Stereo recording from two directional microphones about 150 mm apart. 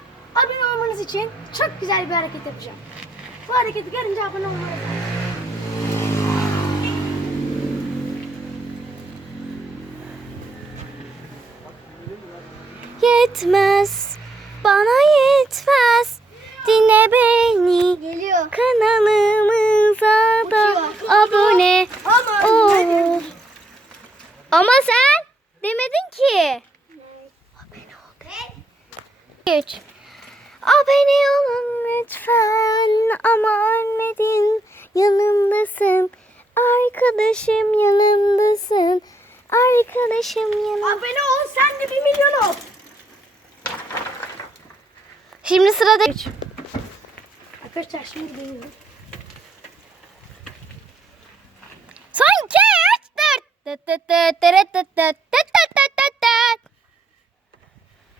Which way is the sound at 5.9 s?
15° left (ahead or behind).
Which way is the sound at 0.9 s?
30° left (ahead or behind).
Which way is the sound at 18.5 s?
5° right (ahead or behind).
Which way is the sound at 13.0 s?
5° right (ahead or behind).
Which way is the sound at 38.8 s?
25° left (ahead or behind).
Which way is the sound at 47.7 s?
25° left (ahead or behind).